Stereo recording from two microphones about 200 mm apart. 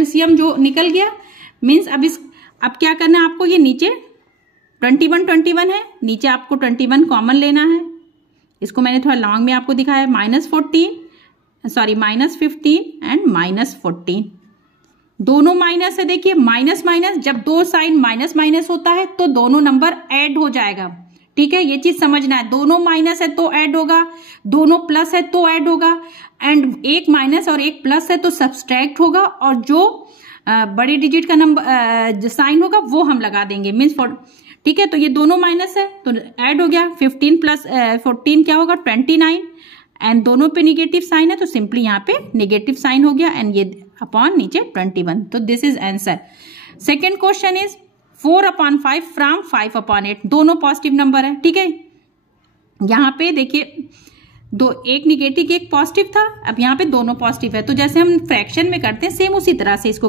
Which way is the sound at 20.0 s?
45° right (ahead or behind).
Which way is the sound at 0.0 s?
45° right (ahead or behind).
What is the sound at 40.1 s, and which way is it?
A woman's voice, 60° right (ahead or behind).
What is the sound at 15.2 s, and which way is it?
A woman's voice, 55° right (ahead or behind).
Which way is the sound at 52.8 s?
55° right (ahead or behind).